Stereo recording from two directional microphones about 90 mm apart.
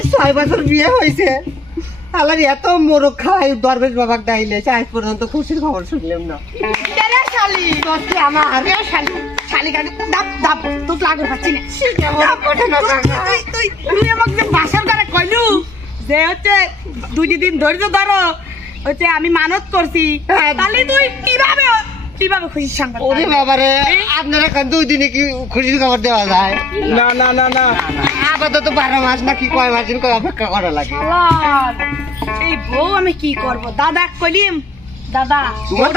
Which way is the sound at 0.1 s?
20° right (ahead or behind).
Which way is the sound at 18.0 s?
25° right (ahead or behind).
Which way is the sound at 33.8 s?
45° right (ahead or behind).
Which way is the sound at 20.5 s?
20° right (ahead or behind).